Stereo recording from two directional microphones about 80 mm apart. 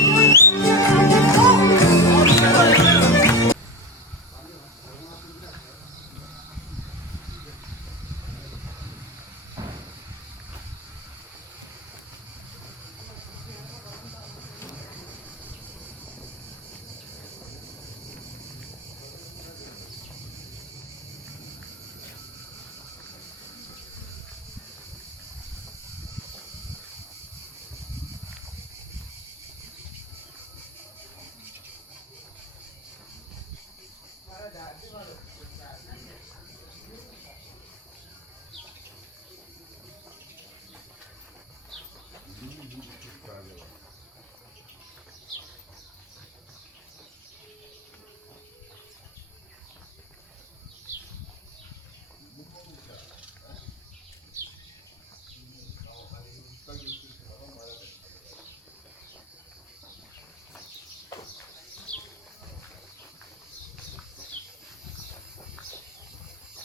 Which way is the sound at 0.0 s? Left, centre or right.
Left.